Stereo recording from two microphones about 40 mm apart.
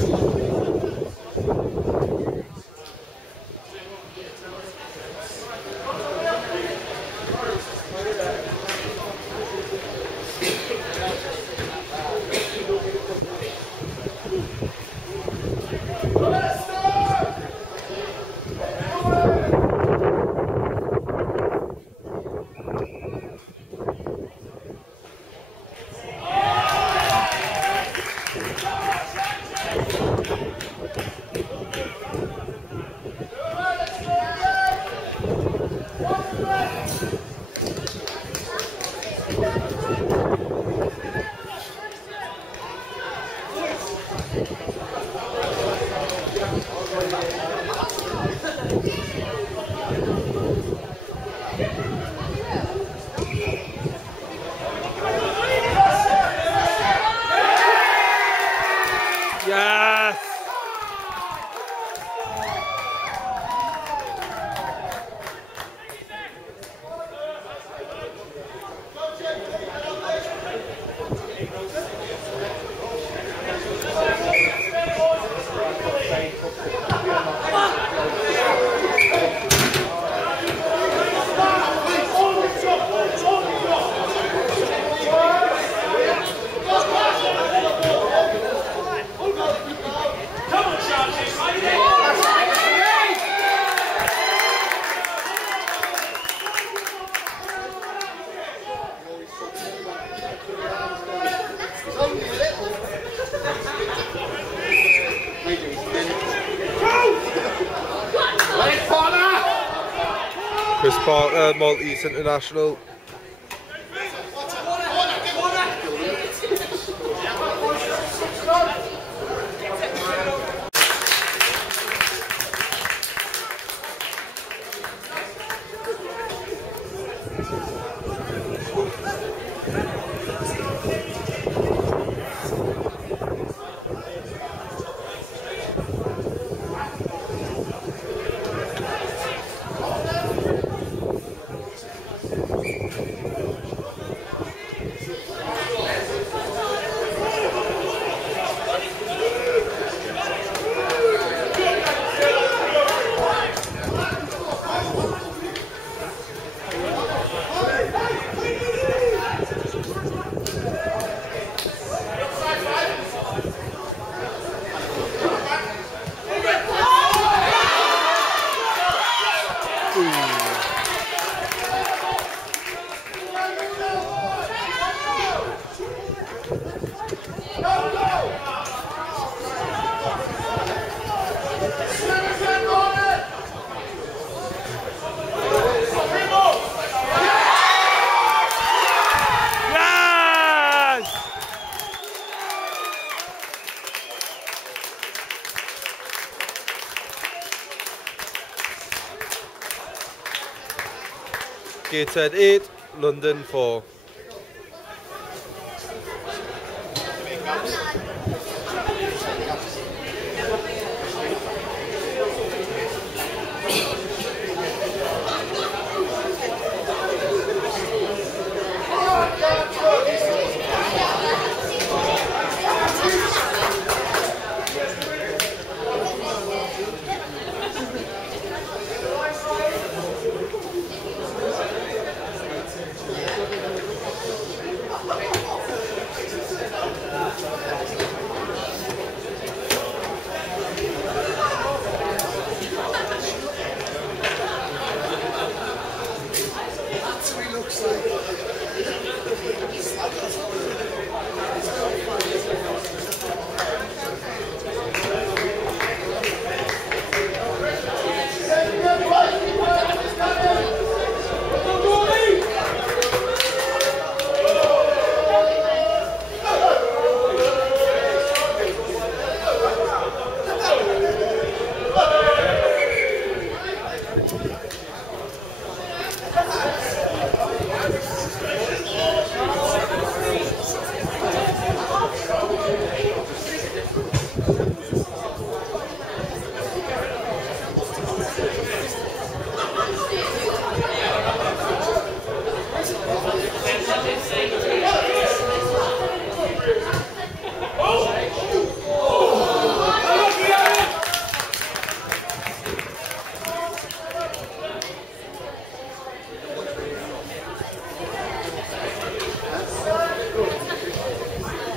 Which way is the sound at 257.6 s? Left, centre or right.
Centre.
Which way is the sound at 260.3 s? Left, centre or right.
Centre.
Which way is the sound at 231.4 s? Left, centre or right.
Right.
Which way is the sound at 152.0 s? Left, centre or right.
Centre.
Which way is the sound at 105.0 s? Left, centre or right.
Right.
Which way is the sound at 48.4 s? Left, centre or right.
Right.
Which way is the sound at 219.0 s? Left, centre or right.
Centre.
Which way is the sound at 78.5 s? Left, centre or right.
Right.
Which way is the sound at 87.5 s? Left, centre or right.
Centre.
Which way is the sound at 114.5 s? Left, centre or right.
Centre.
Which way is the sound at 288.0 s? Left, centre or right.
Centre.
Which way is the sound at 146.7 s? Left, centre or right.
Centre.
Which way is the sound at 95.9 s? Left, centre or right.
Right.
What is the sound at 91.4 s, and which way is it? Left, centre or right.
Chatter, right.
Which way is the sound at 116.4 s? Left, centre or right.
Right.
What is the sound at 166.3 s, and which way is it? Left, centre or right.
Crowd, centre.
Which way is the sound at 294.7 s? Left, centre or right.
Centre.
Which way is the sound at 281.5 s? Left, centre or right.
Centre.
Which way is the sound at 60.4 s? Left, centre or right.
Right.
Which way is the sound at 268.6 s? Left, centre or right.
Centre.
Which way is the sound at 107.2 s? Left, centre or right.
Right.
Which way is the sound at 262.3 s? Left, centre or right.
Centre.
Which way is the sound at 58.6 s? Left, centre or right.
Right.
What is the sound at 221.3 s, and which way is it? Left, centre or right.
Chatter, centre.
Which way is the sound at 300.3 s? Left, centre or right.
Centre.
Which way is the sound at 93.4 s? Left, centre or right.
Centre.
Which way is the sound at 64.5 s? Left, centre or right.
Centre.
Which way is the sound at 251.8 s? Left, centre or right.
Centre.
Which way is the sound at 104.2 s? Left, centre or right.
Centre.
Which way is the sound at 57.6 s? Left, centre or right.
Right.